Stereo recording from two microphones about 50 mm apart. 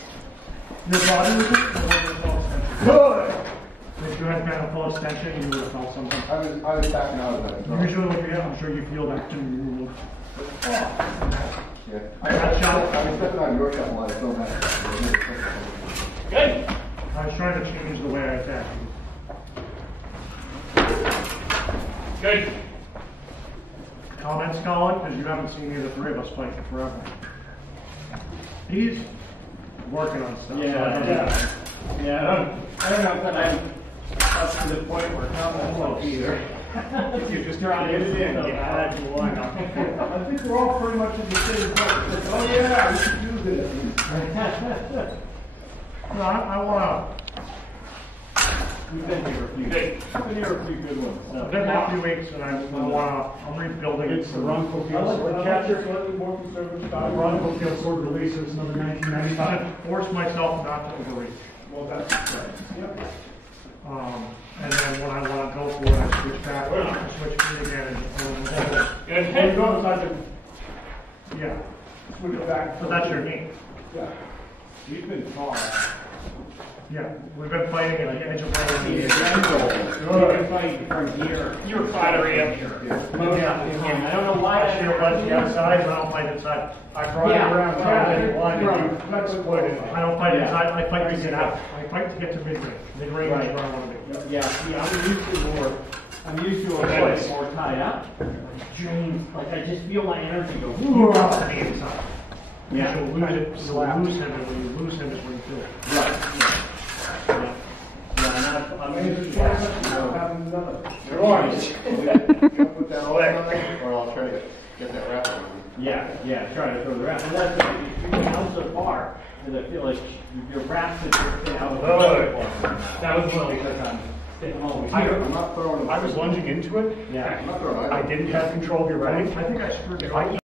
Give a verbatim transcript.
Your body was it? Good! If you had kind of full extension, you would have felt something. I was, I was backing out of that. Usually when you I'm sure you feel that too. Oh. Yeah. I got shot. I was stepping on your shot while I filmed that. Good! I was trying to change the way I attack you. Good. Comments, Colin? Because you haven't seen either three of us fight for forever. He's working on stuff. Yeah, so yeah. Yeah, I don't, I don't know if I'm up to the point where comments won't either. If you're just trying to get it in, yeah, you want to. I think we're all pretty much in the same place. Oh, yeah, we should use it. No, I, I want to. We've been here a few days. We've been here a few good ones. So. I've been here a few weeks, and I, I want to. I'm rebuilding. It's the Ronco Field. Catcher, slightly more conservative style. Ronco Field sword releases another nineteen ninety-five. Force myself not to overreach. Well, that's right. Yep. Um, and then when I want to go for it, I switch back, I switch feet again, and Good. When you go inside the, yeah, switch it back. So that's your knee. Yeah. You've been far. Yeah, we've been fighting at the edge of the knee. You've been fighting from here. You were fiery up here. Yeah. Yeah. I don't know why I should run the outside, but I don't fight inside. I brought yeah. it around, yeah. exploited. I don't fight yeah. inside, I fight to get out. I fight to get to mid-range. Mid-range right. is where I want to be. Yeah, see, I'm used to more, I'm used to a place more tied up. Dreams, like I just feel my energy go whoo off to the inside. Yeah. You'll lose it, you'll lose him, and when you lose him is when you feel it. Right. Yeah. Yeah. Yeah, I'm going to have another. You're orange. Or I'll try to get that wrap on. Yeah, yeah, try to throw the wrap. And that's what you've come so far, and I feel like your wraps that you're out of the That was well because I'm staying home. I, I'm not throwing I was lunging into it. Yeah. I'm not throwing I didn't have control of your right. I think I screwed it.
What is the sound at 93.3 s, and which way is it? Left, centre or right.
A man's voice, left.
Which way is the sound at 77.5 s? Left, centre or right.
Left.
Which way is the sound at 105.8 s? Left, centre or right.
Right.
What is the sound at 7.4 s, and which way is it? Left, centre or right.
Speech, left.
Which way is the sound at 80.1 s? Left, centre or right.
Left.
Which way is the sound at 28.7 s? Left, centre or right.
Left.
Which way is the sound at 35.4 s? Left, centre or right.
Left.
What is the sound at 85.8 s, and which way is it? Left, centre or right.
A man's voice, left.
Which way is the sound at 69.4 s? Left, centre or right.
Left.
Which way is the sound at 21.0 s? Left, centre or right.
Right.